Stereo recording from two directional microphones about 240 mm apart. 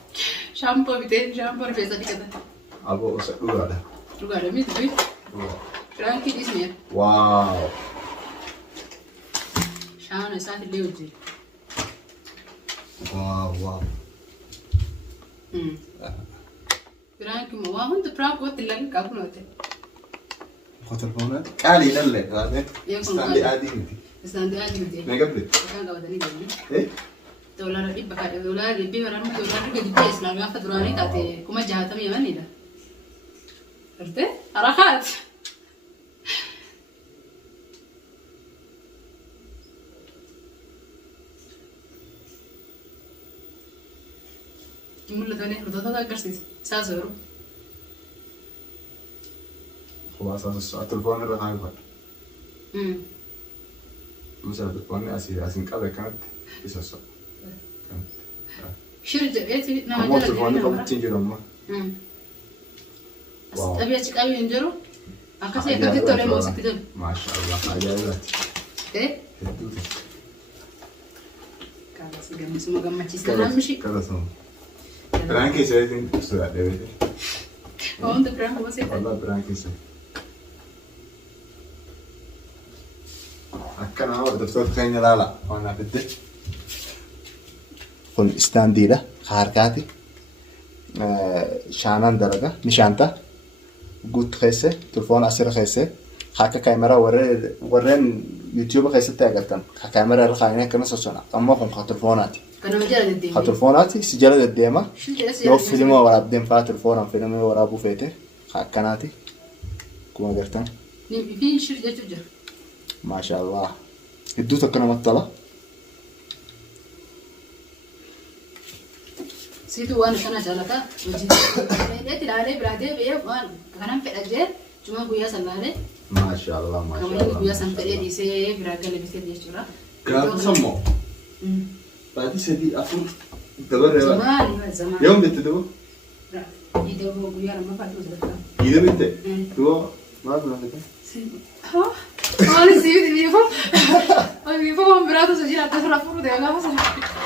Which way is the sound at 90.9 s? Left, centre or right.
Left.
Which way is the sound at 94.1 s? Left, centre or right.
Centre.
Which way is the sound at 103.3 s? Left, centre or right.
Centre.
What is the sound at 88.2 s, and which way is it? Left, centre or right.
Speech, left.